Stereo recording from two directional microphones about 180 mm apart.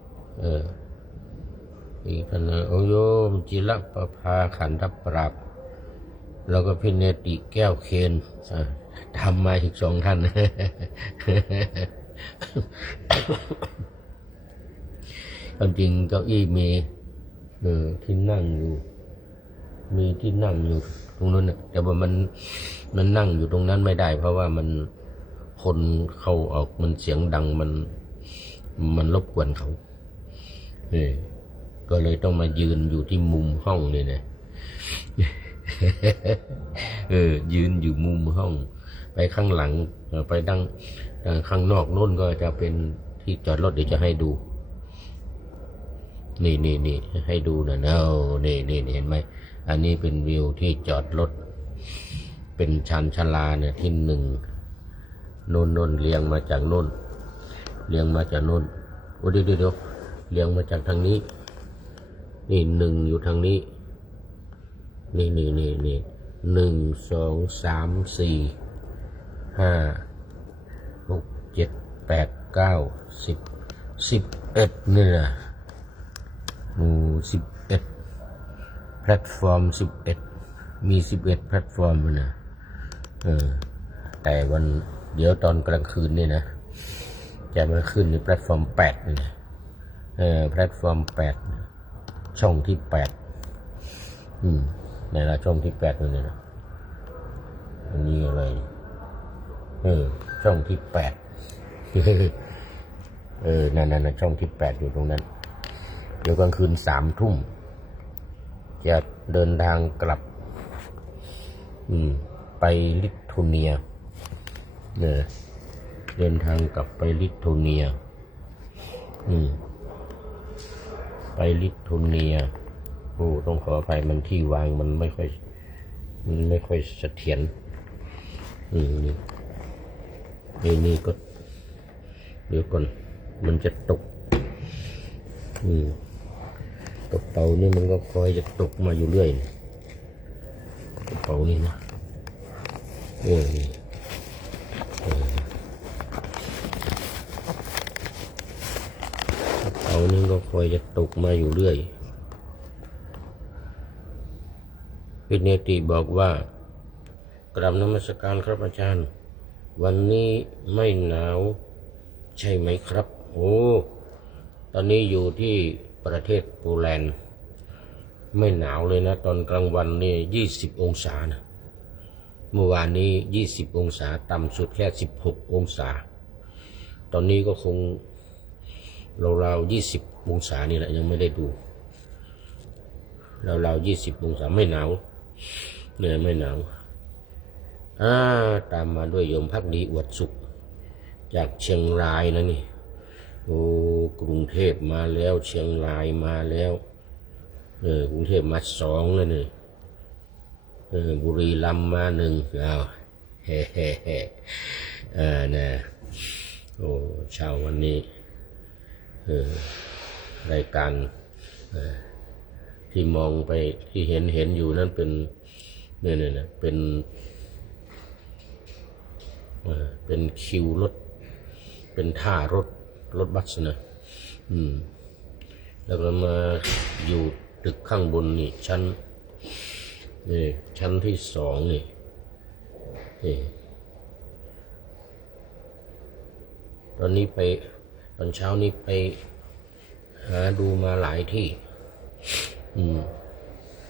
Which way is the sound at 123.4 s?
15° right (ahead or behind).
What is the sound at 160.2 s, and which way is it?
A man's voice, centre (ahead or behind).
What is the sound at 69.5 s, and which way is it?
Speech, 10° right (ahead or behind).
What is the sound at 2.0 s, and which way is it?
A man's voice, 5° right (ahead or behind).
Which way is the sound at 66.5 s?
10° right (ahead or behind).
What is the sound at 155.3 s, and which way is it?
A man's voice, centre (ahead or behind).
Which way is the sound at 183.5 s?
Centre (ahead or behind).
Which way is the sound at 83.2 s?
10° right (ahead or behind).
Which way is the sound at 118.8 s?
15° right (ahead or behind).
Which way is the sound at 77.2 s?
10° right (ahead or behind).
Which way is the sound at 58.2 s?
10° right (ahead or behind).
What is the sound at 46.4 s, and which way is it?
A man's voice, 5° right (ahead or behind).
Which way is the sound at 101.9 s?
15° right (ahead or behind).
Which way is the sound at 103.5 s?
15° right (ahead or behind).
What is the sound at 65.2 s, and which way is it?
A man's voice, 10° right (ahead or behind).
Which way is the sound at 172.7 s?
5° right (ahead or behind).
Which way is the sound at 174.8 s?
Centre (ahead or behind).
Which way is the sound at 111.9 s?
15° right (ahead or behind).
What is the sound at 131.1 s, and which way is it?
Speech, 10° right (ahead or behind).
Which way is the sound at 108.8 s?
15° right (ahead or behind).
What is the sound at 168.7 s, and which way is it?
A man's voice, centre (ahead or behind).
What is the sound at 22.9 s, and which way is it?
A man's voice, 5° right (ahead or behind).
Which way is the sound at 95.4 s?
10° right (ahead or behind).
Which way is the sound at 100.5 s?
15° right (ahead or behind).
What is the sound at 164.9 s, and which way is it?
Speech, 5° right (ahead or behind).